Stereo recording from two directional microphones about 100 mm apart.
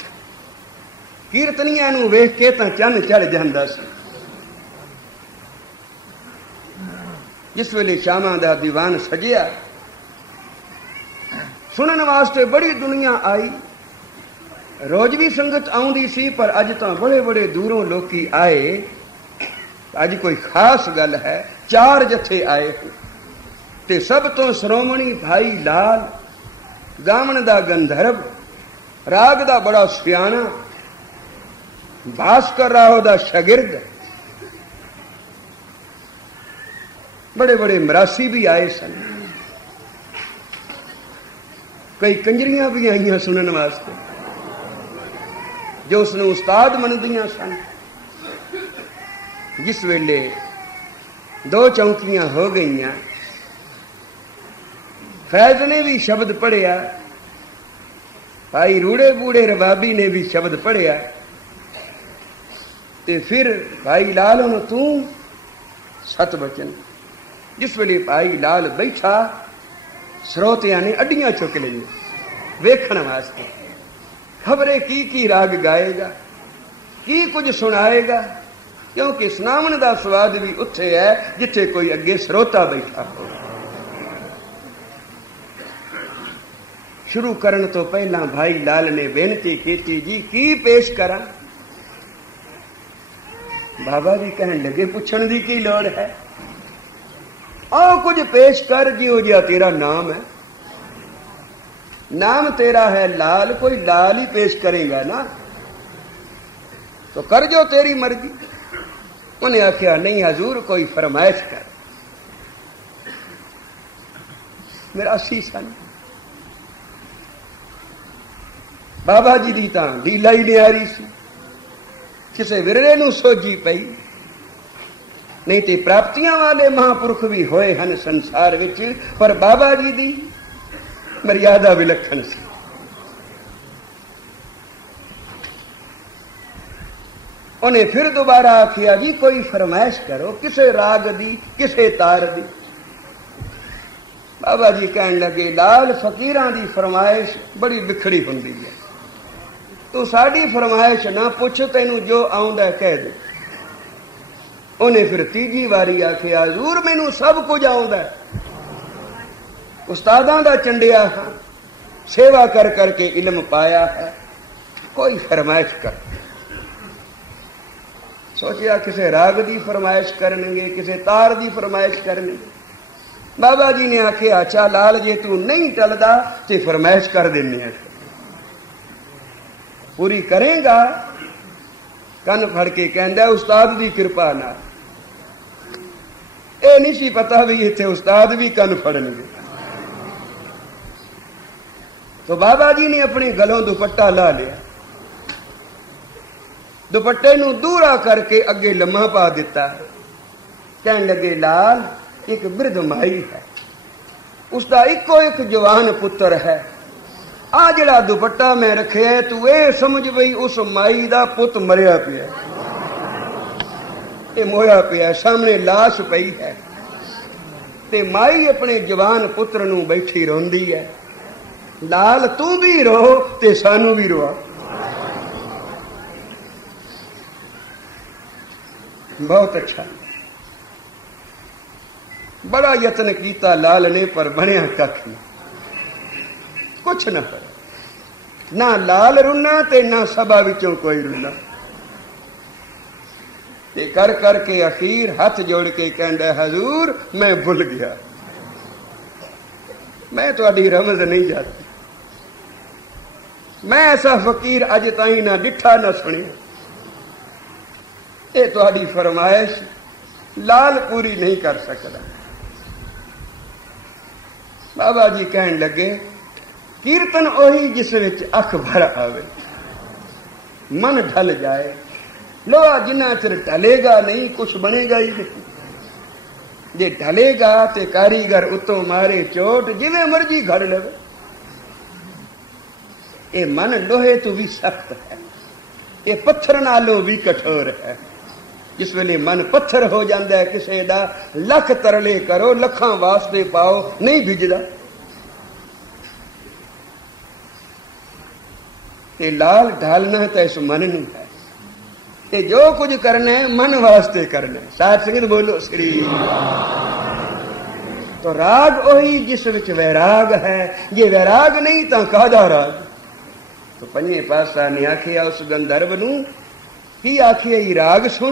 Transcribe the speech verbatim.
ਕੀਰਤਨੀਆਂ ਨੂੰ ਵੇਖ ਕੇ ਤਾਂ ਚੰਨ ਚੜ ਜਾਂਦਾ ਸੀ। ਜਿਸ ਵੇਲੇ ਸ਼ਾਮਾਂ ਦਾ ਦੀਵਾਨ ਸਜਿਆ, ਸੁਣਨ ਵਾਸਤੇ ਬੜੀ ਦੁਨੀਆ ਆਈ। ਰੋਜ਼ ਵੀ ਸੰਗਤ ਆਉਂਦੀ ਸੀ, ਪਰ ਅੱਜ ਤਾਂ ਬੜੇ ਬੜੇ ਦੂਰੋਂ ਲੋਕੀ ਆਏ। ਅੱਜ ਕੋਈ ਖਾਸ ਗੱਲ ਹੈ, ਚਾਰ ਜਥੇ ਆਏ ਤੇ ਸਭ ਤੋਂ ਸ਼੍ਰੋਮਣੀ ਭਾਈ ਲਾਲ, ਗਾਵਣ ਦਾ ਗੰਧਰਵ, ਰਾਗ ਦਾ ਬੜਾ ਸਿਆਣਾ, ਭਾਸਕਰ ਰਾਓ ਦਾ ਸ਼ਾਗਿਰਦ, बड़े बड़े मरासी भी आए सन, कई कंजरियां भी आईयां सुनन वास्ते जो उसने उस्ताद मनदियां सन। जिस वेले दो चौंकियां हो गईयां, फैज ने भी शब्द पढ़िया, भाई रूड़े बूढ़े रबाबी ने भी शब्द पढ़िया, ते फिर भाई लाल न तू सत बचन। जिस वेले भाई लाल बैठा, श्रोतिया ने अड्डियां चुक लिया वेखण वास्ते, खबरे की की राग गाएगा, की कुछ सुनाएगा, क्योंकि सुनावन दा स्वाद भी उत्थे है जिथे कोई अगे श्रोता बैठा हो। शुरू करन तो पहला भाई लाल ने बेनती की, जी की पेश करा। बाबा जी कहन लगे पुछण दी की लोड़ है, आओ कुछ पेश कर, जिहो जिहा तेरा नाम है। नाम तेरा है लाल, कोई लाल ही पेश करेगा ना, तो कर जो तेरी मर्जी। उन्हें आख्या नहीं हजूर कोई फरमाइश कर। मेरा अस्सी सन बाबा जी दी तां लीला ही नियारी सी, किसे विरले नूं सोझी पई। नहीं तो प्राप्तियां वाले महापुरुष भी होए हन संसार विच, पर बाबा जी दी मर्यादा विलक्षण सी। उन्हें फिर दोबारा आखिया जी कोई फरमाइश करो, किसे राग दी किसे तार दी। बाबा जी कहन लगे लाल फकीरां दी फरमाइश बड़ी बिखड़ी हुंदी है, तू साडी फरमाइश ना पुछ, तैनू जो आउंदा कह दे। उन्हें फिर तीजी वारी आखिया हजूर मैनू सब कुछ आउंदा, उस्तादां दा चंडिया हां, सेवा कर करके इल्म पाया है, कोई फरमाइश कर। सोचिया किसे राग दी फरमाइश करनगे, किसे तार दी फरमाइश करनगे। बाबा जी ने आख्या अच्छा लाल जे तू नहीं टलदा तो फरमाइश कर देने पूरी करेगा। कन फड़ के कहंदा उस्ताद दी कृपा नाल। ए नहीं सी पता भी इत्थे उस्ताद भी कन फड़नगे। तो बाबा जी ने अपने गलों दुपट्टा ला लिया, दुपट्टे नू दूरा करके अगे लम्हा पा दिता। कहन लगे लाल एक वृद्ध माई है, उसका इको एक जवान पुत्र है। आ जड़ा दुपट्टा मैं रखे है तू ये समझ बई उस माई दा पुत मरिया पिया, ये मोया पिया, सामने लाश पई है। ते माई अपने जवान पुत्र नू बैठी रोंदी है। लाल तू भी रो ते सानू भी रोआ। बहुत अच्छा, बड़ा यत्न किया लाल ने पर बनया कख नहीं, कुछ ना पर ना लाल रुना ते ना सभा विचों कोई रुना। ते कर करके अखीर हाथ जोड़ के कहंदा हजूर मैं भूल गया, मैं तुहाडी रमज नहीं जाती, मैं ऐसा फकीर अज ताई ना डिठा ना सुनिया, ये तुहाडी फरमाइश लाल पूरी नहीं कर सकता। बाबा जी कहन लगे कीर्तन ओही जिस विच अख भर आवे, मन ढल जाए। लोहा जिन्ना चिर ढलेगा नहीं कुछ बनेगा ही नहीं। जे ढलेगा ते कारीगर उतों मारे चोट जिवें मर्जी घड़ लवे। ये मन लोहे तो भी सख्त है, ये पत्थर नालों भी कठोर है। जिस वेले मन पत्थर हो जाता है किसी दा लख तरले करो लखां वास्ते पाओ नहीं भिजदा। ये लाल ढालना तो इस मन नूं है, ये जो कुछ करना है मन वास्ते करना है। साथ संगत बोलो श्री। तो राग ओही जिस विच वैराग है, ये वैराग नहीं तो कादा राग। तो पंजे पासा ने आखिया उस गंधर्व नूं की आखिया राग सुन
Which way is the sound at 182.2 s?
35° right (ahead or behind).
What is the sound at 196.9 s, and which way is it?
A man's voice, 35° right (ahead or behind).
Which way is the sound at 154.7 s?
35° right (ahead or behind).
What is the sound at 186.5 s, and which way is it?
A man's voice, 40° right (ahead or behind).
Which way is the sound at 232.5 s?
35° right (ahead or behind).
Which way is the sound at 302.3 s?
30° right (ahead or behind).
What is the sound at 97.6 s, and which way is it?
A man's voice, 30° right (ahead or behind).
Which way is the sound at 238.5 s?
35° right (ahead or behind).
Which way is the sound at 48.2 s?
35° right (ahead or behind).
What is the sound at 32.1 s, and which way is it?
A man's voice, 35° right (ahead or behind).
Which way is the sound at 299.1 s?
35° right (ahead or behind).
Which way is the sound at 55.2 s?
35° right (ahead or behind).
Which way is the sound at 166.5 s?
40° right (ahead or behind).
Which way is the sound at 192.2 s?
40° right (ahead or behind).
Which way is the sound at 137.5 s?
35° right (ahead or behind).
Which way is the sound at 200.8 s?
40° right (ahead or behind).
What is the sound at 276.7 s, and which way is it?
A man's voice, 30° right (ahead or behind).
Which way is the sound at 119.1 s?
35° right (ahead or behind).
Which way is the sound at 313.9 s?
40° right (ahead or behind).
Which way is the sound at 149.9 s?
35° right (ahead or behind).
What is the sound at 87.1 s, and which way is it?
A man's voice, 35° right (ahead or behind).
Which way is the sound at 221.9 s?
40° right (ahead or behind).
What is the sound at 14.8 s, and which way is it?
A man's voice, 35° right (ahead or behind).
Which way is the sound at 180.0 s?
35° right (ahead or behind).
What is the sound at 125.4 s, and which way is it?
A man's voice, 35° right (ahead or behind).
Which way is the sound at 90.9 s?
30° right (ahead or behind).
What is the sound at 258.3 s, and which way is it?
A man's voice, 40° right (ahead or behind).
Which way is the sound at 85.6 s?
35° right (ahead or behind).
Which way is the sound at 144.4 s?
35° right (ahead or behind).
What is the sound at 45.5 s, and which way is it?
A man's voice, 35° right (ahead or behind).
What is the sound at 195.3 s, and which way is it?
Tick-tock, 35° right (ahead or behind).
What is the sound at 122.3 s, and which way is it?
A man's voice, 35° right (ahead or behind).